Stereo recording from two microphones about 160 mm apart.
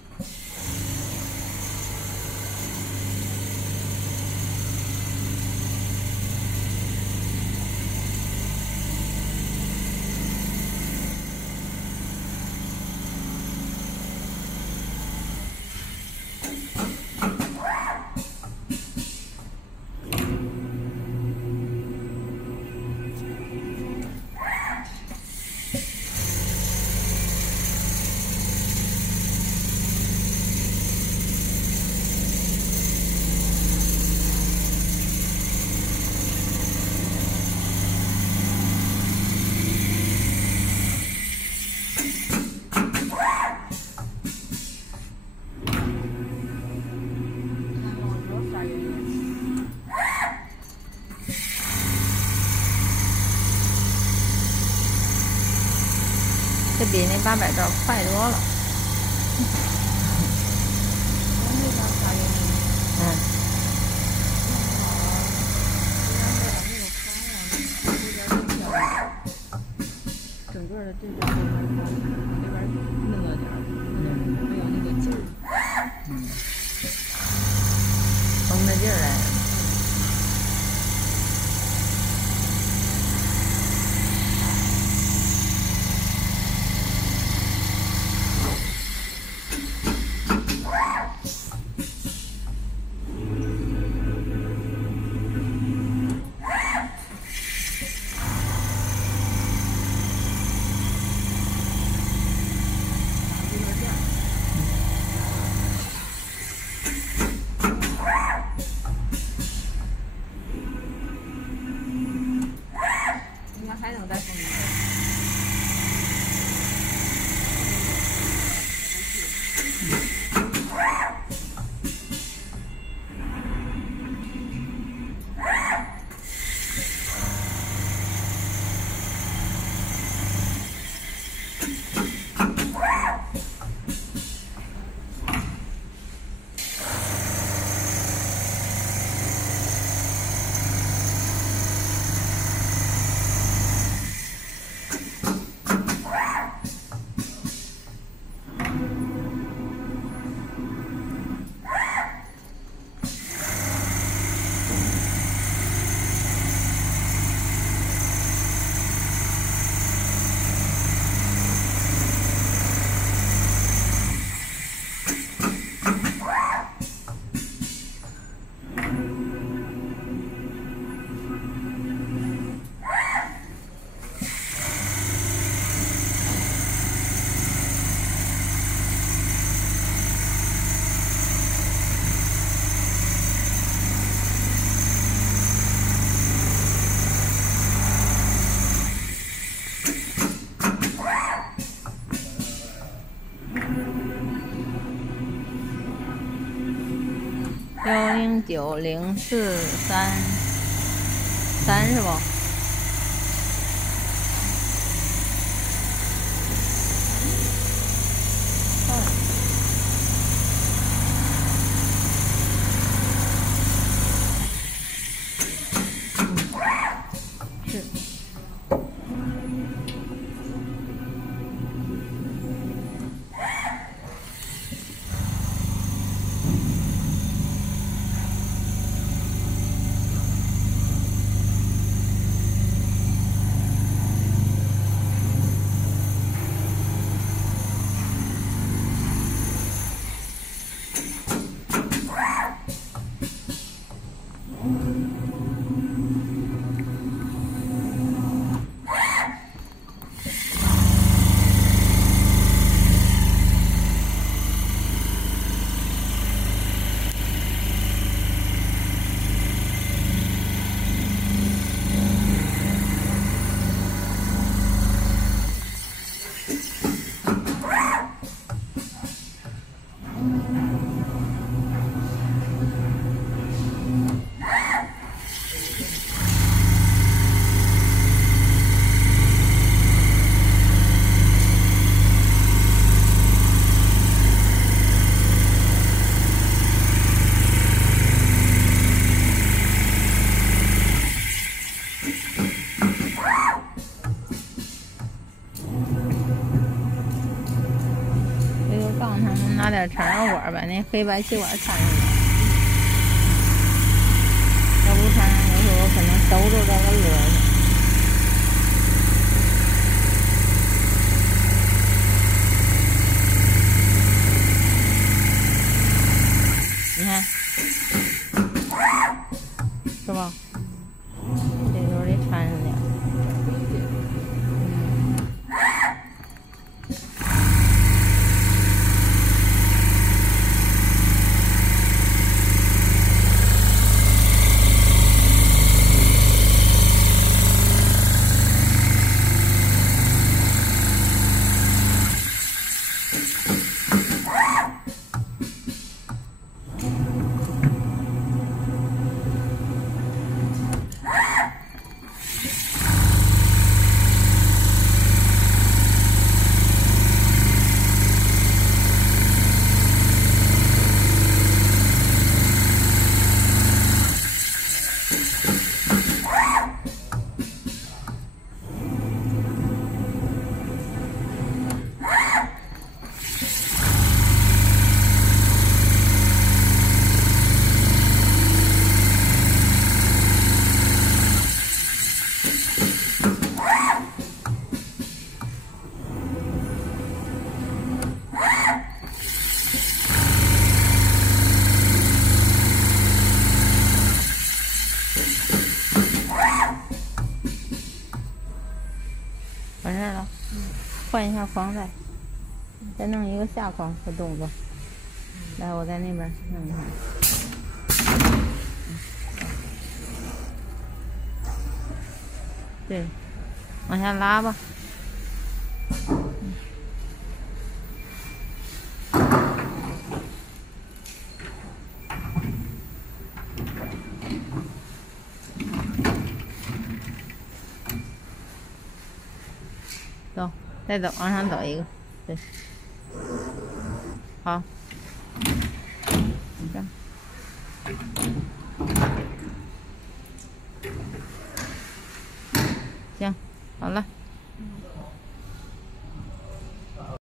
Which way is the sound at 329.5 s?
20° left (ahead or behind).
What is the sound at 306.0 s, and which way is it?
Vehicle, centre (ahead or behind).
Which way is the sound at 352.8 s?
20° left (ahead or behind).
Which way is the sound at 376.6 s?
25° left (ahead or behind).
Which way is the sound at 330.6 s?
15° left (ahead or behind).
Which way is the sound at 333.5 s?
25° left (ahead or behind).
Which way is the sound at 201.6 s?
5° left (ahead or behind).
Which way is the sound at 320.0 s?
Centre (ahead or behind).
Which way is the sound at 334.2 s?
45° left (ahead or behind).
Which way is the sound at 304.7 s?
Centre (ahead or behind).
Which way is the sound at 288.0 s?
5° left (ahead or behind).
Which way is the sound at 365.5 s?
30° left (ahead or behind).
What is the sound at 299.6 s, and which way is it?
Music, 5° right (ahead or behind).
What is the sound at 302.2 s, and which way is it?
Vehicle, 5° left (ahead or behind).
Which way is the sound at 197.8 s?
Centre (ahead or behind).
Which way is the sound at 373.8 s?
25° left (ahead or behind).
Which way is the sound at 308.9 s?
20° left (ahead or behind).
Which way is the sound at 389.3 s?
25° left (ahead or behind).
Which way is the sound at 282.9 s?
20° left (ahead or behind).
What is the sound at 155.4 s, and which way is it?
Vehicle, centre (ahead or behind).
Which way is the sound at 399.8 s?
5° right (ahead or behind).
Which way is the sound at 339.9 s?
20° left (ahead or behind).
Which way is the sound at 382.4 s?
25° left (ahead or behind).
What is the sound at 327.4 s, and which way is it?
Vehicle, 10° left (ahead or behind).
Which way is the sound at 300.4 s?
10° right (ahead or behind).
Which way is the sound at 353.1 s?
25° left (ahead or behind).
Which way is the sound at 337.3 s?
30° left (ahead or behind).